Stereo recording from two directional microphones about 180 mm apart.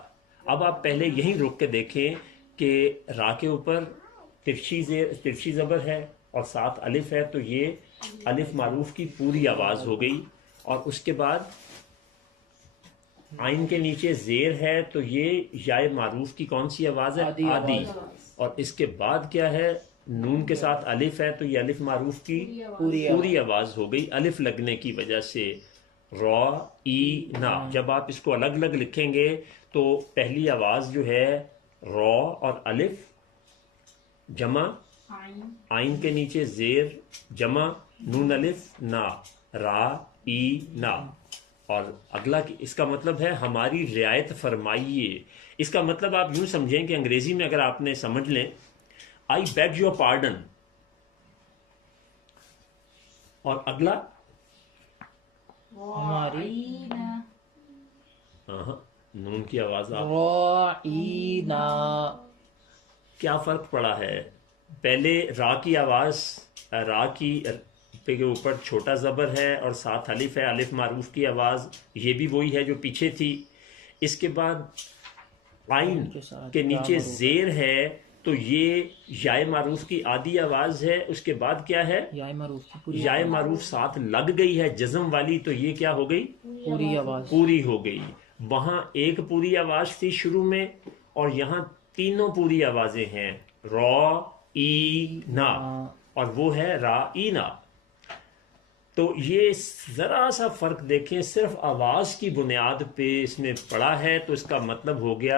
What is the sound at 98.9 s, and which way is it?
Speech, 45° left (ahead or behind).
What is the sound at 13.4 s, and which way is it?
Speech, 55° left (ahead or behind).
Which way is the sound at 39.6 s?
50° left (ahead or behind).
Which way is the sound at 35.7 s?
50° left (ahead or behind).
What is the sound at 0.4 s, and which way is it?
Speech, 50° left (ahead or behind).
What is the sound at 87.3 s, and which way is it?
Speech, 50° left (ahead or behind).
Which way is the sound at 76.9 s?
50° left (ahead or behind).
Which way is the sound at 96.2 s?
50° left (ahead or behind).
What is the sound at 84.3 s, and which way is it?
Speech, 50° left (ahead or behind).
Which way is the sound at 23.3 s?
55° left (ahead or behind).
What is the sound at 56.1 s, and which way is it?
Mantra, 40° right (ahead or behind).